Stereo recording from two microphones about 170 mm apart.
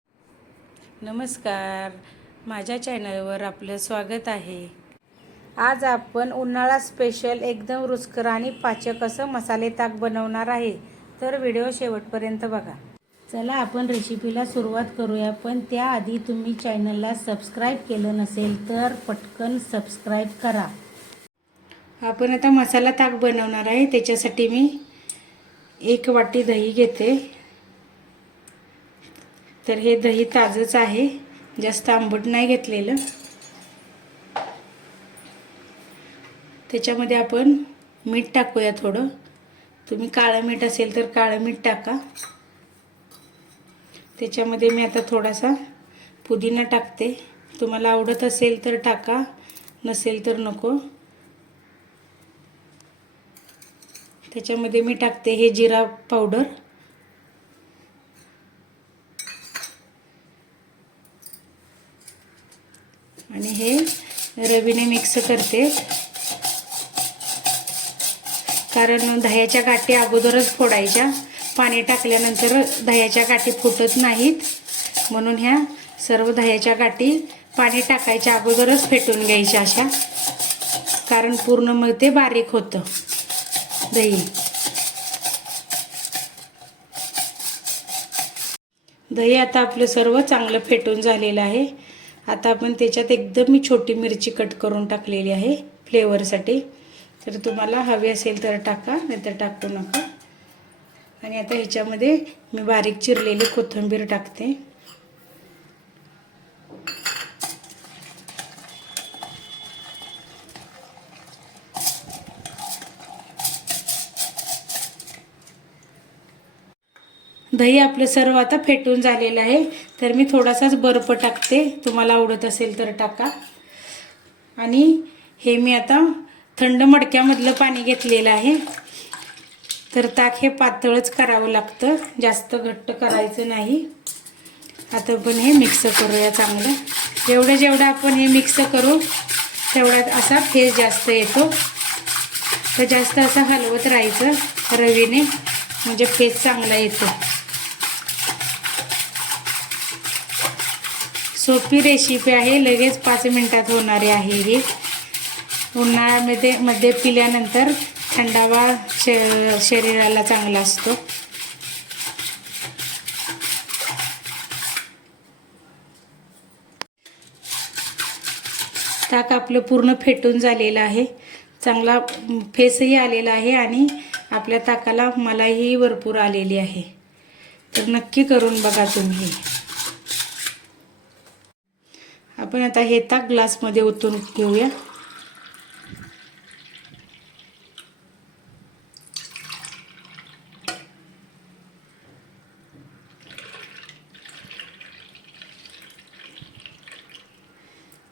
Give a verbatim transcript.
नमस्कार, माझ्या चॅनलवर आपलं स्वागत आहे। आज आपण उन्हाळा स्पेशल एकदम रुचकर आणि पाचक असं मसाले ताक बनवणार आहे, तर व्हिडिओ शेवटपर्यंत बघा। चला आपण रेसिपीला सुरुवात करूया, पण त्याआधी तुम्ही चॅनलला सबस्क्राइब केलं नसेल तर पटकन सबस्क्राइब करा। आपण आता मसाला ताक बनवणार आहे, त्याच्यासाठी मी एक वाटी दही घेते। तर हे दही ताजंच आहे, जास्त आंबट नाही घेतलेलं। त्याच्यामध्ये आपण मीठ टाकूया थोडं, तुम्ही काळं मीठ असेल तर काळं मीठ टाका। त्याच्यामध्ये मी आता थोडासा पुदिना टाकते, तुम्हाला आवडत असेल तर टाका, नसेल तर नको। त्याच्यामध्ये मी टाकते हे जिरा पावडर, आणि हे रवीने मिक्स करते, कारण दह्याच्या गाठी अगोदरच फोडायच्या, पाणी टाकल्यानंतर दह्याच्या गाठी फुटत नाहीत, म्हणून ह्या सर्व दह्याच्या गाठी पाणी टाकायच्या अगोदरच फेटून घ्यायच्या अशा, कारण पूर्ण मग ते बारीक होतं दही। दही आता आपलं सर्व चांगलं फेटून झालेलं आहे। आता आपण त्याच्यात एकदम मी छोटी मिरची कट करून टाकलेली आहे फ्लेवरसाठी, तर तुम्हाला हवी असेल तर टाका, नाहीतर टाकू नका। आणि आता ह्याच्यामध्ये मी बारीक चिरलेली कोथिंबीर टाकते। दही आपलं सर्व आता फेटून झालेलं आहे, तर मी थोडासाच बर्फ टाकते, तुम्हाला आवडत असेल तर टाका। आणि हे मी आता थंड मडक्यामधलं पाणी घेतलेलं आहे, तर ताक हे पातळच करावं लागतं, जास्त घट्ट करायचं नाही। आता आपण हे मिक्स करूया चांगलं, जेवढं जेवढं आपण हे मिक्स करू तेवढ्यात असा फेस जास्त येतो, तर जास्त असं हलवत राहायचं रवीने, म्हणजे फेस चांगला येतो। सोपी रेसिपी आहे, लगेच पाच मिनिटात होणारी आहे ही। उन्हाळ्यामध्ये मध्ये पिल्यानंतर थंडावा शरीराला चांगला असतो। ताक आपलं पूर्ण फेटून झालेलं आहे, चांगला फेसही आलेला आहे, आणि आपल्या ताकाला मलाही भरपूर आलेली आहे, तर नक्की करून बघा तुम्ही। आपण आता हे ताक ग्लासमध्ये ओतून घेऊया।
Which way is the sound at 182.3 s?
45° right (ahead or behind).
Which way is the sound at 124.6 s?
60° right (ahead or behind).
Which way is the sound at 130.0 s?
50° right (ahead or behind).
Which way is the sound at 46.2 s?
45° right (ahead or behind).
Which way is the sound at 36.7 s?
55° right (ahead or behind).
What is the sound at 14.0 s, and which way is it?
A woman's voice, 10° right (ahead or behind).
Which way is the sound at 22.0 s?
50° right (ahead or behind).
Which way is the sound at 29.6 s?
60° right (ahead or behind).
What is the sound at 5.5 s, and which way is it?
A woman's voice, 15° right (ahead or behind).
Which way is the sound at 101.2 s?
55° right (ahead or behind).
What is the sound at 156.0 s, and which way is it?
Speech, 55° right (ahead or behind).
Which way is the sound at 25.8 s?
60° right (ahead or behind).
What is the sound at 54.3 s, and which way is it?
Speech, 40° right (ahead or behind).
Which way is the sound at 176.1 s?
50° right (ahead or behind).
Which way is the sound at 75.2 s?
45° right (ahead or behind).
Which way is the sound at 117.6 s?
50° right (ahead or behind).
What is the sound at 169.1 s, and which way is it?
A woman's voice, 55° right (ahead or behind).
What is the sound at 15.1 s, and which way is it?
Speech, 30° right (ahead or behind).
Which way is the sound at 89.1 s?
45° right (ahead or behind).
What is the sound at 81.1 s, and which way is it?
Speech, 45° right (ahead or behind).